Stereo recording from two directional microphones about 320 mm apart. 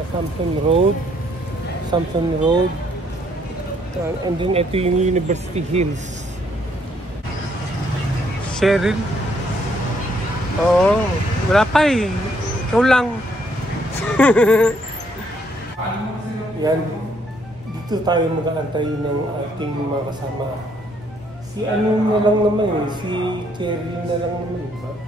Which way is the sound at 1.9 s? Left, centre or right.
Centre.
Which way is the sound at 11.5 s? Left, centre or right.
Centre.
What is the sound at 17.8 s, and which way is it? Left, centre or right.
Speech, centre.